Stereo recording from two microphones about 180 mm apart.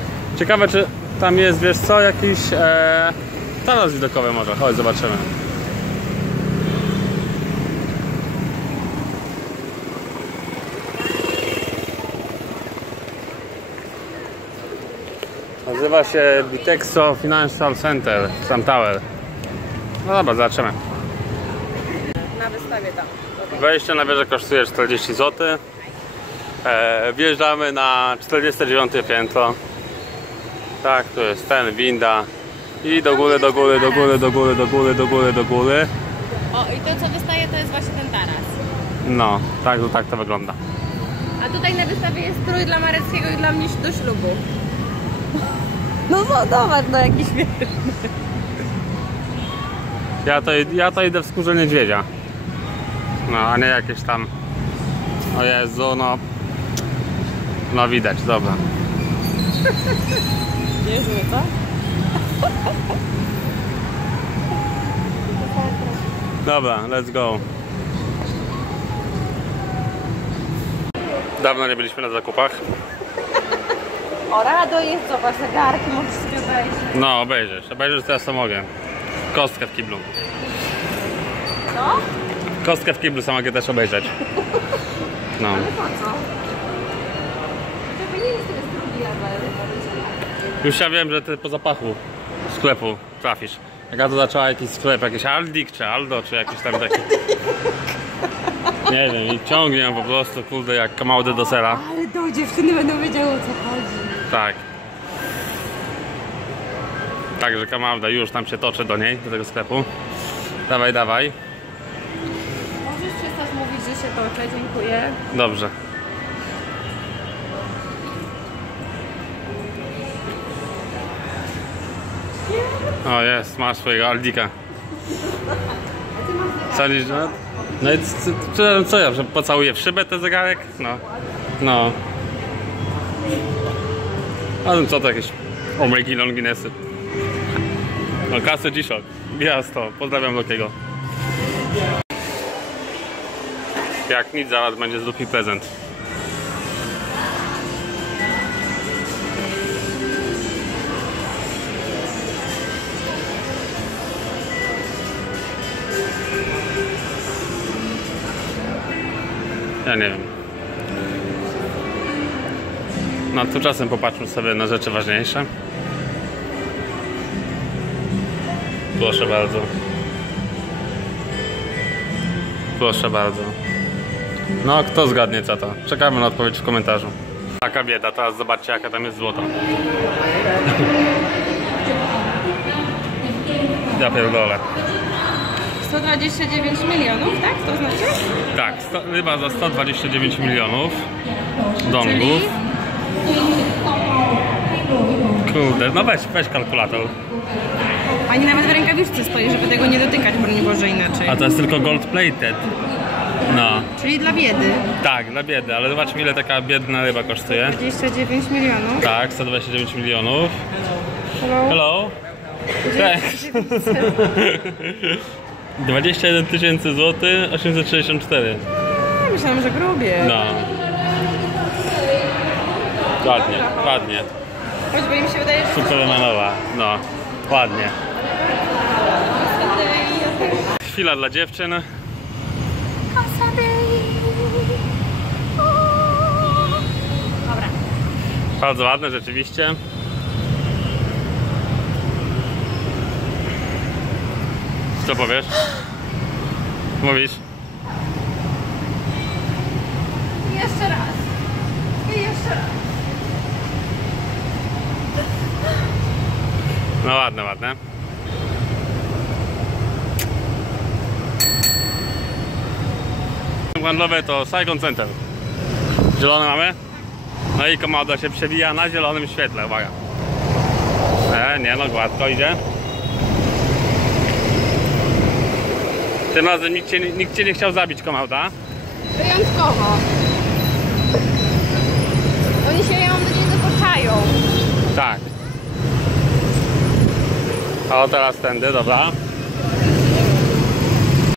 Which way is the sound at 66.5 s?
20° left (ahead or behind).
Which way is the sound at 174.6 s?
25° right (ahead or behind).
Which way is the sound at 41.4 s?
50° right (ahead or behind).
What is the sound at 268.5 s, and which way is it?
Speech, 15° right (ahead or behind).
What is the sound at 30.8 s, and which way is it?
Speech, 10° right (ahead or behind).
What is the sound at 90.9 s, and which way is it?
Speech, 10° right (ahead or behind).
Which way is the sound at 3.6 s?
35° left (ahead or behind).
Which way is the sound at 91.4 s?
30° right (ahead or behind).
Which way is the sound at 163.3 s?
Centre (ahead or behind).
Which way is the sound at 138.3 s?
5° right (ahead or behind).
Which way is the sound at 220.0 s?
30° right (ahead or behind).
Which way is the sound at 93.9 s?
25° right (ahead or behind).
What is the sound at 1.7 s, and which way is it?
Speech, 15° left (ahead or behind).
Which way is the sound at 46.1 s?
20° right (ahead or behind).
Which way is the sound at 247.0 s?
15° right (ahead or behind).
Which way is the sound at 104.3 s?
20° right (ahead or behind).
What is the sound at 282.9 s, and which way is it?
Vehicle, 25° left (ahead or behind).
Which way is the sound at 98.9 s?
35° right (ahead or behind).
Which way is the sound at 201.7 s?
5° left (ahead or behind).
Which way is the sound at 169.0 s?
5° right (ahead or behind).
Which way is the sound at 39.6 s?
20° right (ahead or behind).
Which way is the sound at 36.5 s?
40° right (ahead or behind).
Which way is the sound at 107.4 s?
10° right (ahead or behind).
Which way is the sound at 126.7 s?
15° right (ahead or behind).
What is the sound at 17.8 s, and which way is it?
Speech, centre (ahead or behind).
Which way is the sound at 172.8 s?
15° right (ahead or behind).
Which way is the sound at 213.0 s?
10° left (ahead or behind).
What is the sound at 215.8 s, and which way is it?
Speech, centre (ahead or behind).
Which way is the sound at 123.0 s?
10° right (ahead or behind).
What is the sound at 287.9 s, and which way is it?
Speech, 20° right (ahead or behind).